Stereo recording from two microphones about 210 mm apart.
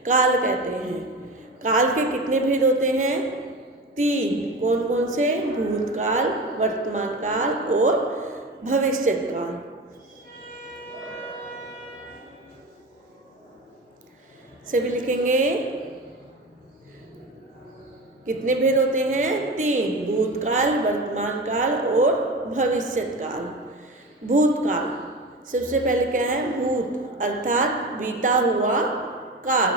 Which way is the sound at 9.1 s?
35° right (ahead or behind).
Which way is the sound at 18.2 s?
40° right (ahead or behind).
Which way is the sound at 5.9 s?
35° right (ahead or behind).